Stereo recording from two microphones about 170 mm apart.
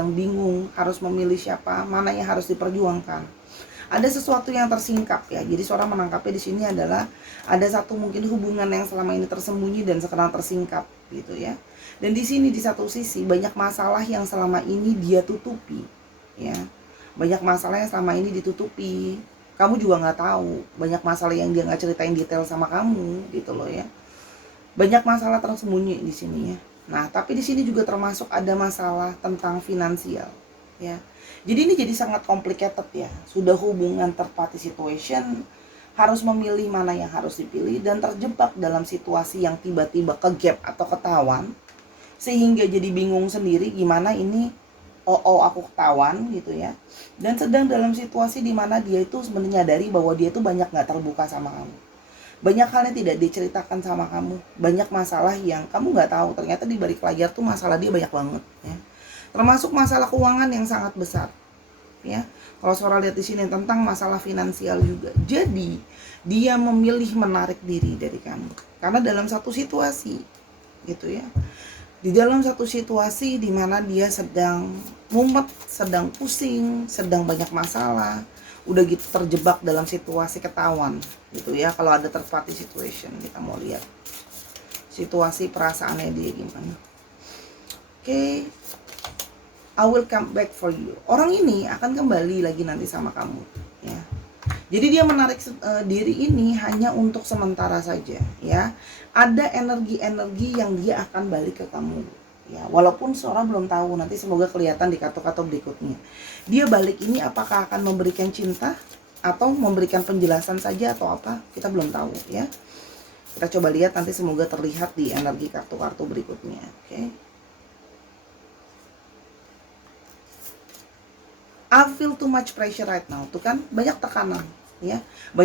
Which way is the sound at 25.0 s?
60° right (ahead or behind).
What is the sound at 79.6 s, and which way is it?
Speech, 60° right (ahead or behind).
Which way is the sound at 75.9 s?
55° right (ahead or behind).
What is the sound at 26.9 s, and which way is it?
Speech, 60° right (ahead or behind).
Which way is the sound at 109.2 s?
60° right (ahead or behind).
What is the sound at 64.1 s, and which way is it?
Speech, 60° right (ahead or behind).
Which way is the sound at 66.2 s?
65° right (ahead or behind).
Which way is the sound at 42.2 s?
55° right (ahead or behind).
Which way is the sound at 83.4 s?
60° right (ahead or behind).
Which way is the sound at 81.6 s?
60° right (ahead or behind).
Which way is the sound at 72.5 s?
65° right (ahead or behind).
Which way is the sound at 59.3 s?
60° right (ahead or behind).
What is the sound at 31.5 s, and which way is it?
Speech, 65° right (ahead or behind).